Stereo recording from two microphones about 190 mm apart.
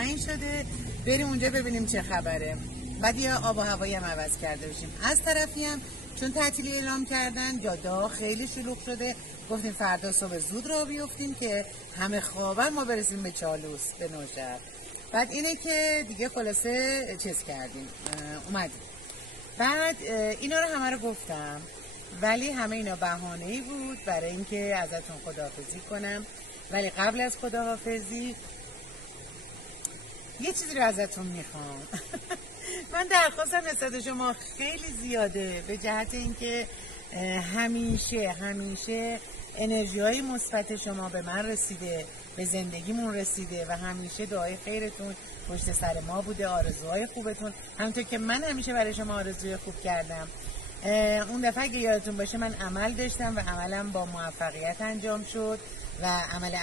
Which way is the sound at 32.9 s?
5° left (ahead or behind).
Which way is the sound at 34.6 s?
70° left (ahead or behind).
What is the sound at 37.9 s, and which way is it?
Speech, 10° left (ahead or behind).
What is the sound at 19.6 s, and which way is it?
Speech, 10° left (ahead or behind).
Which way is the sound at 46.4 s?
10° left (ahead or behind).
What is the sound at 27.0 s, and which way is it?
Speech, 10° left (ahead or behind).